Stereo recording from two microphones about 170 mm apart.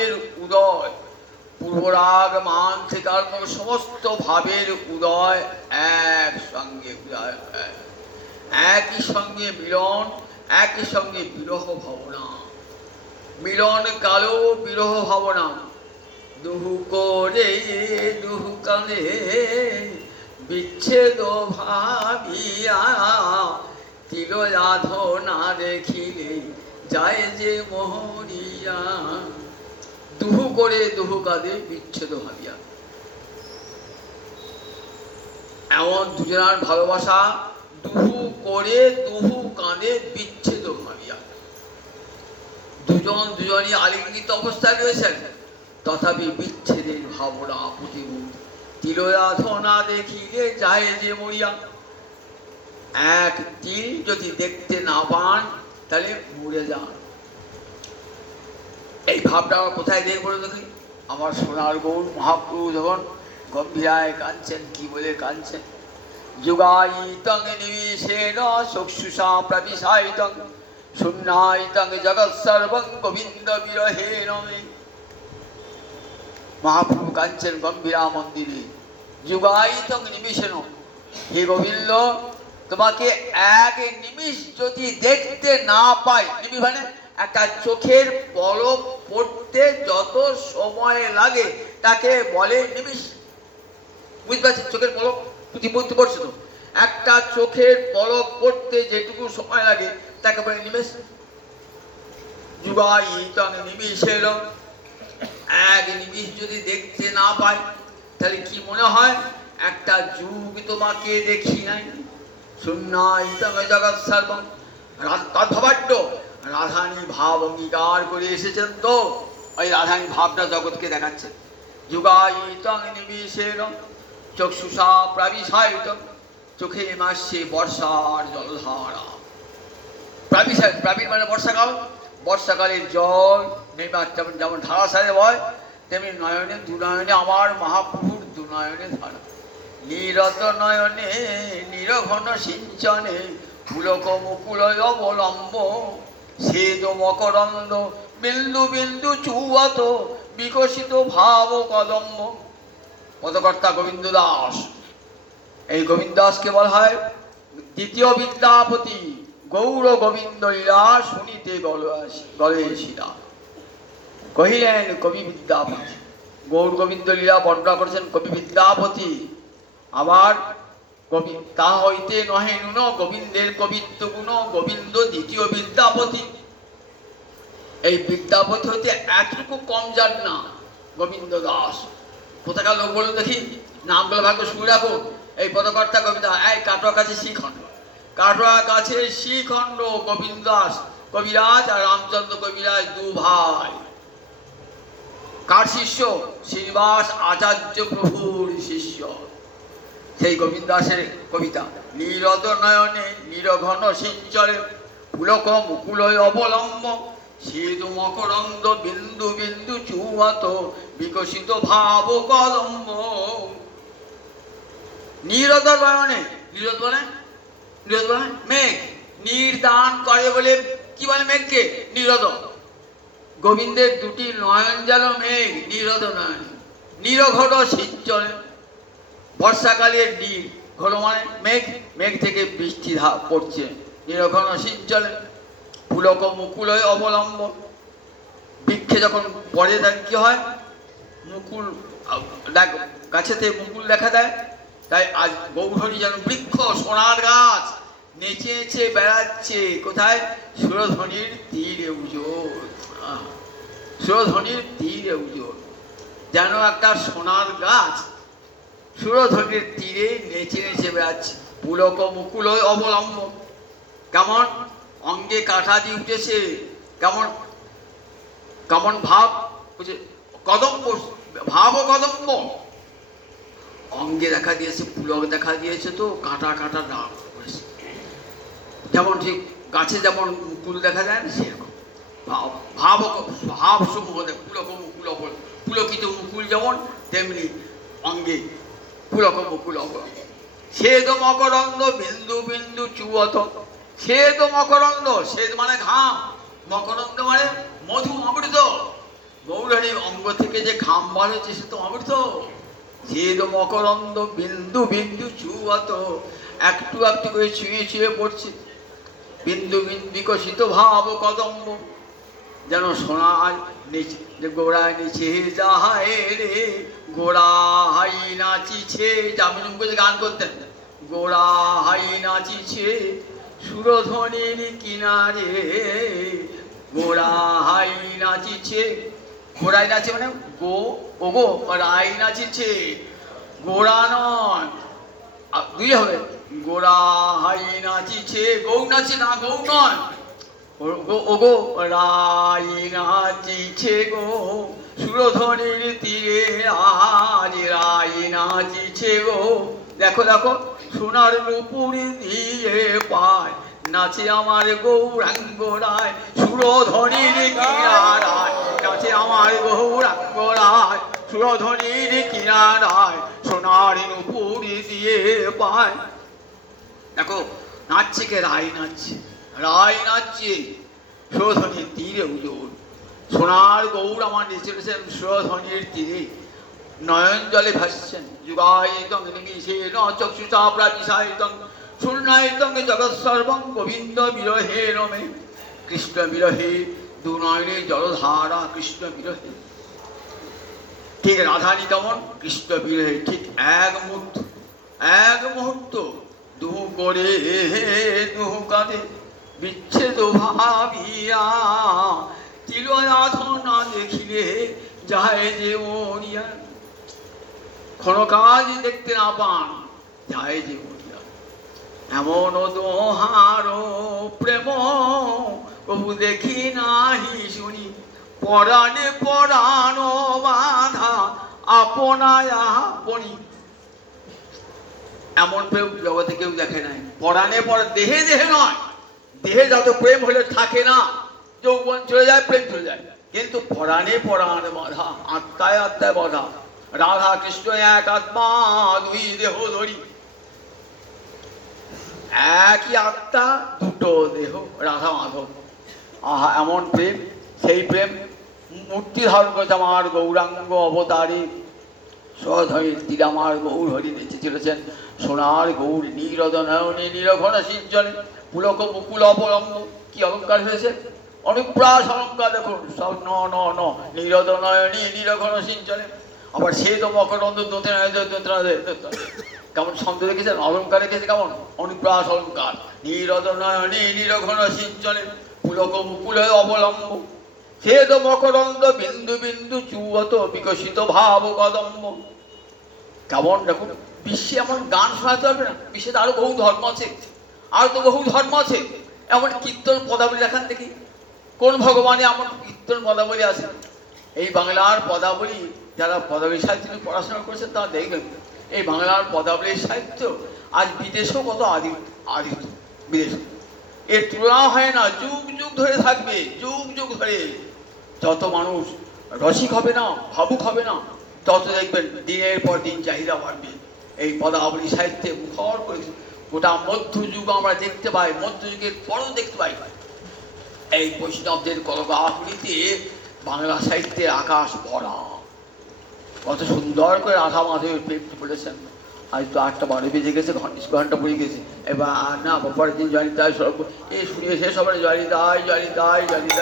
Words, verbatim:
উদয়, পূর্বরাগ মান থেকে আরম্ভ সমস্ত ভাবের উদয় একসঙ্গে উদয়, একই সঙ্গে মিলন, একই সঙ্গে বিরহ ভাবনা। মিলন কালো বিরহ ভাবনা, দুহু করে দুহু কালে বিচ্ছেদ ভাবিয়া তিলয়াধনা দেখিলে যায় যে মোহরিয়া। দুহু করে দুহু কাঁদে বিচ্ছেদ ভাবিয়া। এমন দুজনার ভালোবাসা, দুহু করে দুহু কাঁদে বিচ্ছেদ ভাবিয়া। দুজন দুজনই আলিঙ্গিত অবস্থায় রয়েছেন, তথাপি বিচ্ছেদের ভাবনা প্রতিমূল। তিলয়াধনা দেখিলে যায় যে মরিয়া। এক তিল যদি দেখতে না পান তাহলে মরে যান। এই ভাবটা আমরা কোথায় দেখবো দেখি? আমার সোনার গৌর মহাপ্রভু যখন গম্ভীরায় কাঁদছেন, কি বলে কাঁদছেন? যুগায়িতং নিবিশেন চক্ষুষা প্রবিশায়িতং শূন্যায়িতং জগৎ সর্বং গোবিন্দ বিরহেণ। মহাপ্রভু কাঁদছেন গম্ভীরা মন্দিরে। যুগায়িতং নিবিশেন, হে গোবিন্দ তোমাকে এক নিমিষ যদি দেখতে না পাই, নিমিষ মানে একটা চোখের পলক পড়তে যত সময় লাগে তাকে বলে নিমিষ। বুঝতে পারছি? চোখের পলক প্রতিমূর্তি পড়ছে তো, একটা চোখের পলক পড়তে যেটুকু সময় লাগে তাকে বলে নিমিষ। যুগায়িতং নিমিষের, এক নিমিষ যদি দেখতে না পাই তাহলে কি মনে হয়? একটা যুগ তোমাকে দেখি নাই। শূন্যায়িতং জগৎ সর্বং, তদ্ভবাড্য রাধানী ভাব অঙ্গীকার করে এসেছেন তো, ওই রাধানী ভাবটা জগৎকে দেখাচ্ছে। যুগায়িতং নিবিশেন চক্ষুষা প্রবিশায়িতং, চোখে মাসে বর্ষার জলধারা। প্রবিশায়িত, প্রবীণ মানে বর্ষাকাল, বর্ষাকালের জল নেমে যেমন যেমন ধারাসারে হয়, তেমনি নয়নে দুনয়নে আমার মহাপ্রভুর দুনয়নে ধারা। নীরত নয়নে নিরঘন সিঞ্চনে পুলক মুকুল অবলম্ব, সেদ মকরন্দ বিন্দু বিন্দু চুয়াত বিকশিত ভাব কদম্ব। পদকর্তা গোবিন্দ দাস, এই গোবিন্দ দাসকে বলা হয় দ্বিতীয় বিদ্যাপতি। গৌর গোবিন্দ লীলা শুনিতে গলেছিলা, কহিলেন কবি বিদ্যাপতি। গৌর গোবিন্দ লীলা বর্ণনা করেছেন কবি বিদ্যাপতি। আবার কবি তা হইতে নহে নুন গোবিন্দের কবিত্ব গুণ, গোবিন্দ দ্বিতীয় বিদ্যাপতি। এই বিদ্যাপতি হইতে এতটুকু কম যান না গোবিন্দ দাস। কোথাকার লোক বলুন দেখি, নামগুলো ভাগ্য শুনে রাখুন। এই পদকর্তা গোবিন্দ, এই কাটোয়া কাছে শ্রীখণ্ড, কাটোয়া কাছে শ্রীখণ্ড গোবিন্দ দাস কবিরাজ আর রামচন্দ্র কবিরাজ দু ভাই। কার শিষ্য? শ্রীনিবাস আচার্য প্রভুর শিষ্য। সেই গোবিন্দ দাসের কবিতা। নীরদ নয়নে নিরঘন সিঞ্চরে পুলক মুকুল অবলম্ব, সেদু মকরন্দ বিন্দু বিন্দু চুয়াত বিকশিত ভাব কদম্ব। নীরদ নয়নে, নীরদ বলে নীরদ বলে মেঘ, নির্দান করে বলে কি বলে মেঘকে? নীরদ। গোবিন্দের দুটি নয়ন যেন মেঘ, নীরদ নয়নে। নিরঘন সিঞ্চরে, বর্ষাকালের নীর, ঘন মানে মেঘ, মেঘ থেকে বৃষ্টি পড়ছে। নিরঘন সিঞ্চলে পুলক মুকুল অবলম্ব, বৃক্ষে যখন পড়ে দেন কি হয়? মুকুল, গাছেতে মুকুল দেখা দেয়। তাই আজ গৌরহরি যেন বৃক্ষ, সোনার গাছ নেচে নেচে বেড়াচ্ছে। কোথায়? সুরধ্বনির তীরে উজোর, সুরধ্বনির তীরে উজোর। যেন একটা সোনার গাছ সুরধ্বনির তীরে নেচে নেচে বেড়াচ্ছে। পুলক মুকুল অবলম্ব, কেমন অঙ্গে কাঁটা দিয়ে উঠেছে, কেমন কেমন ভাব, কদম্ব ভাব, কদম্ব অঙ্গে দেখা দিয়েছে, পুলক দেখা দিয়েছে, তো কাঁটা কাঁটা দাগ, যেমন ঠিক গাছে যেমন মুকুল দেখা যায় না সেরকম ভাব ভাব ভাব সমূহ পুলক মুকুল পুলকিত মুকুল যেমন তেমনি অঙ্গে পুলক মুকুল অবলম্ব। শ্বেত মকরন্দ বিন্দু বিন্দু চুয়ত, শ্বেত মকরন্দ, শ্বেত মানে ঘাম, মকরন্দ মানে মধু অমৃত, গৌরানীর অঙ্গ থেকে যে ঘাম বার হয়েছে সে তো অমৃত। শ্বেত মকরন্দ বিন্দু বিন্দু চুয়ত, একটু একটু করে ছুঁয়ে ছুঁয়ে পড়ছে। বিন্দু বিন্দু বিকশিত ভাব কদম্ব, যেন সোনায় নিচে গোড়ায় নিচে যাহায় রে, গোড়াহাই নাচিছে, জামিন করে গান করতেন, গোড়াহাই নাচিছে সুরধ্বনির কিনারে, গোড়াহাই নাচিছে, গোড়াই নাচে মানে গো ও গো রাই নাচিছে, গোড়া নয় দুই হবে, গোড়াহাই নাচিছে, গৌ নাচে না, গৌ নয়, ও গো রাই নাচিছে গো সুরধ্বনির তীরে, আজ রাই নাচিছে গো, দেখো দেখো সোনার নুপুর দিয়ে পায় নাচে আমার গৌরাঙ্গ রায়, সুরধ্বনির কিনারায় নাচে আমার গৌরাঙ্গ রায়, সুরধ্বনির কিনারায় সোনার নুপুর দিয়ে পায়। দেখো নাচছে কে? রায় নাচছে, রায় নাচছে সুরধ্বনির তীরে উদর, সোনার গৌর আমার নেচে রয়েছেন সুরধ্বনির তীরে, নয়ন জলে ভাসছেন, যুগায়িতং নিমিষেণ চক্ষুষা প্রাবিশায়িতং শূন্যায়িতং জগৎ সর্বং গোবিন্দ বিরহে রমে, কৃষ্ণ বিরহে দু নয়নে জলধারা, কৃষ্ণ বিরহে, ঠিক রাধানী তেমন কৃষ্ণ বিরহে, ঠিক এক মুহূর্ত এক মুহূর্ত দুহু করে দুহু কাঁদে বিচ্ছেদ ভাবিয়া, তিলনাথ না দেখিলে যায় যে মরিয়া, কোনো কাজ দেখতে না পান যায় যে মরিয়া, এমন দোহার প্রেম প্রভু দেখি নাহি শুনি, পরাণে পরাণ বাধা আপনায় আপনি, এমন প্রেম জগতে কেউ দেখে নাই, পরাণে পর দেহে দেহে নয়, দেহে যত প্রেম হলে থাকে না, যৌবন চলে যায় প্রেম চলে যায়, কিন্তু পরাণে পরাণ বাধা, আত্মায় আত্মায় বাধা, রাধা কৃষ্ণ এক আত্মা দুই দেহ ধরি, একই আত্মা দুটো দেহ, রাধা মাধব, আহা এমন প্রেম, সেই প্রেম মূর্তি ধারণ করেছে আমার গৌরাঙ্গ অবতারে, সধৈর তীরে আমার গৌর হরি নেচে চলেছেন, সোনার গৌর নীরদ নয়নে নিরঘন সিঞ্চনে, পুলক মুকুল অবলম্ব, কি অলঙ্কার হয়েছে, অনুপ্রাস অলঙ্কার দেখুন সব ন ন ন, নীরদ নয়নে নিরঘন সিঞ্চনে, আবার সেই তো মকরন্দ দোতে কেমন ছন্দ রেখেছেন, অলঙ্কার রেখেছে কেমন, অনুপ্রাস অলঙ্কার, নীরদ নয়নে নিরঘন সিঞ্চনে, পুলক মুকুল অবলম্ব, শ্বেত মকরন্দ বিন্দু বিন্দু চুয়ত, বিকশিত ভাব কদম্ব, কেমন দেখুন, বিশ্বে এমন গান শোনাতে পারবে না, বিশ্বে তো আরো বহু ধর্ম আছে, আর তো বহু ধর্ম আছে, এমন কীর্তন পদাবলী দেখান দেখি, কোন ভগবানে এমন কীর্তন পদাবলী আছে, এই বাংলার পদাবলী যারা পদাবলী সাহিত্য পড়াশোনা করেছেন তারা দেখবেন, এই বাংলার পদাবলী সাহিত্য আজ বিদেশেও কত আদি আদি বিদেশ, এর তুলনা হয় না, যুগ যুগ ধরে থাকবে, যুগ যুগ ধরে, যত মানুষ রসিক হবে না, ভাবুক হবে না, তত দেখবেন দিনের পর দিন চাহিদা বাড়বে, এই পদাবলী সাহিত্যে মুখর করে গোটা মধ্যযুগ আমরা দেখতে পাই, মধ্যযুগের পরও দেখতে পাই, এই বৈষ্ণবদের কলকাকলিতে বাংলা সাহিত্যের আকাশ ভরা, কত সুন্দর করে রাধা মাধবের প্রেম বলেছেন। আজ তো আটটা বারো বেজে গেছে, ঘন্টা পড়ে গেছে, এবার না পরের দিন জয়নিতায় সব এই শুনিয়ে শেষ হবে, জয়নিতায় জয়নিতায় জয়নিতায়।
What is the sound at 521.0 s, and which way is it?
A man's voice, 25° left (ahead or behind).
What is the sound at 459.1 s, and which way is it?
A man's voice, 20° left (ahead or behind).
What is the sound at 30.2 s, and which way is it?
Speech, 25° left (ahead or behind).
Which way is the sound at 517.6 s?
25° left (ahead or behind).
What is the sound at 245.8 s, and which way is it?
A man's voice, 30° left (ahead or behind).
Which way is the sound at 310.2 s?
25° left (ahead or behind).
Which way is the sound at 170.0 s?
25° left (ahead or behind).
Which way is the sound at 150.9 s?
30° left (ahead or behind).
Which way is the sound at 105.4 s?
20° left (ahead or behind).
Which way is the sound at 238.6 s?
30° left (ahead or behind).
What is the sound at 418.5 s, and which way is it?
Speech, 25° left (ahead or behind).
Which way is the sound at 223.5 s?
30° left (ahead or behind).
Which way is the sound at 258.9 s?
30° left (ahead or behind).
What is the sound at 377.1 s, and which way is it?
A man's voice, 30° left (ahead or behind).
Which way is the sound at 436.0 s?
25° left (ahead or behind).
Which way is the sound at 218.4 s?
30° left (ahead or behind).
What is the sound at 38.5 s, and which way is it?
Speech, 25° left (ahead or behind).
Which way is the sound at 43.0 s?
25° left (ahead or behind).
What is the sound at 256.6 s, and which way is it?
A man's voice, 30° left (ahead or behind).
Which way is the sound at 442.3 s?
25° left (ahead or behind).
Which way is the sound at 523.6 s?
25° left (ahead or behind).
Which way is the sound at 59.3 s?
25° left (ahead or behind).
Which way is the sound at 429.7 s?
25° left (ahead or behind).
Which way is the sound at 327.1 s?
25° left (ahead or behind).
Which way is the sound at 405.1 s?
30° left (ahead or behind).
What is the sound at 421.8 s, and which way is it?
A man's voice, 25° left (ahead or behind).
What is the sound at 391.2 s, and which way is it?
A man's voice, 25° left (ahead or behind).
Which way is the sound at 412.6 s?
25° left (ahead or behind).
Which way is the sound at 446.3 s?
25° left (ahead or behind).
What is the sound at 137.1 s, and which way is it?
A man's voice, 30° left (ahead or behind).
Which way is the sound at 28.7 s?
25° left (ahead or behind).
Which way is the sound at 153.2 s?
30° left (ahead or behind).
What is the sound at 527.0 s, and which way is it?
A man's voice, 25° left (ahead or behind).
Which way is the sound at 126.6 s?
25° left (ahead or behind).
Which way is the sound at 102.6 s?
25° left (ahead or behind).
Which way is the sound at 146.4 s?
30° left (ahead or behind).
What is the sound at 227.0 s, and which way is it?
A man's voice, 30° left (ahead or behind).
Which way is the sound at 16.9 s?
25° left (ahead or behind).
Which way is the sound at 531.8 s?
25° left (ahead or behind).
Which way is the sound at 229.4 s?
30° left (ahead or behind).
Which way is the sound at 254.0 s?
30° left (ahead or behind).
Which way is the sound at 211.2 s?
30° left (ahead or behind).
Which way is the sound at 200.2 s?
25° left (ahead or behind).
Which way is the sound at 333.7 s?
25° left (ahead or behind).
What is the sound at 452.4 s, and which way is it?
A man's voice, 20° left (ahead or behind).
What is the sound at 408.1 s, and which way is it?
Speech, 25° left (ahead or behind).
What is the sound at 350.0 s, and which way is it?
A man's voice, 30° left (ahead or behind).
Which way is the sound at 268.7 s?
25° left (ahead or behind).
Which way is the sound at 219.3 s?
30° left (ahead or behind).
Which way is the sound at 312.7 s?
25° left (ahead or behind).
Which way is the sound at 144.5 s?
25° left (ahead or behind).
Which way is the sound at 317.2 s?
25° left (ahead or behind).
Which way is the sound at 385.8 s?
25° left (ahead or behind).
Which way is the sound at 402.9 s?
25° left (ahead or behind).